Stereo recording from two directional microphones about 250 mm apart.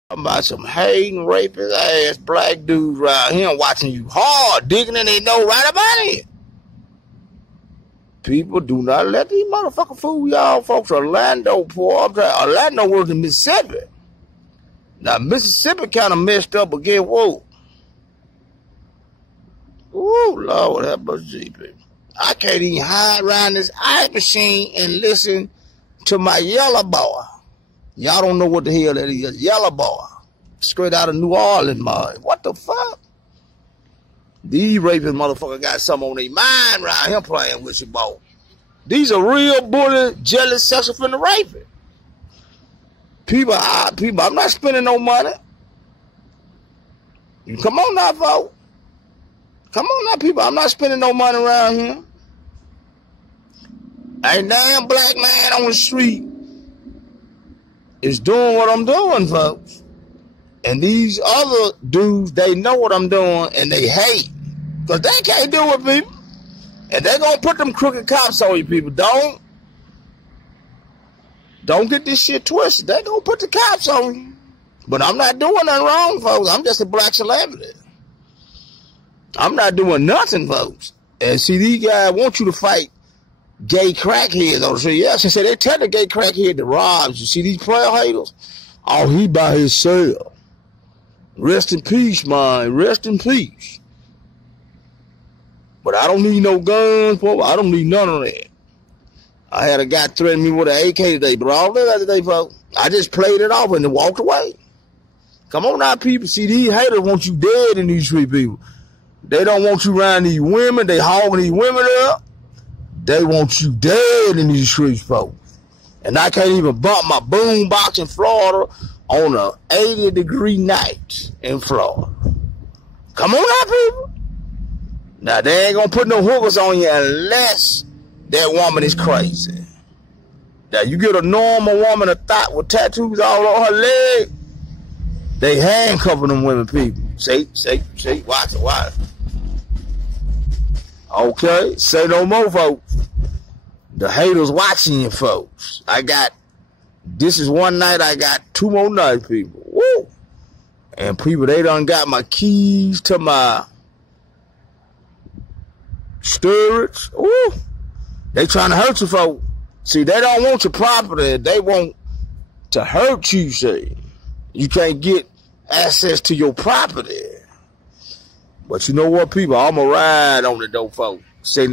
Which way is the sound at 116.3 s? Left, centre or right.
Centre.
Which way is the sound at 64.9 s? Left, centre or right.
Centre.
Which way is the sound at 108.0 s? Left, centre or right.
Centre.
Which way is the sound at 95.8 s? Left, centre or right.
Centre.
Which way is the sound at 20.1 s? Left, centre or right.
Centre.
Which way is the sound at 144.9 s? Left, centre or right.
Centre.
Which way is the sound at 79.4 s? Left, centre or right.
Centre.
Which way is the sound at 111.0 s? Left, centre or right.
Centre.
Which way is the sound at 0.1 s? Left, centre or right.
Centre.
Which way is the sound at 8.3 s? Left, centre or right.
Centre.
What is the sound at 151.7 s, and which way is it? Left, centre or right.
Speech, centre.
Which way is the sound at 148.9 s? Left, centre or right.
Centre.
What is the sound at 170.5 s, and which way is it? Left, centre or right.
Speech, centre.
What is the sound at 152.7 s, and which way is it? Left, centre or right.
Speech, centre.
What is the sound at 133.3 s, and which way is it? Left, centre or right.
A man's voice, centre.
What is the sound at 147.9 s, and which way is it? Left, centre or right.
Speech, centre.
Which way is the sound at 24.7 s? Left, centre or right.
Centre.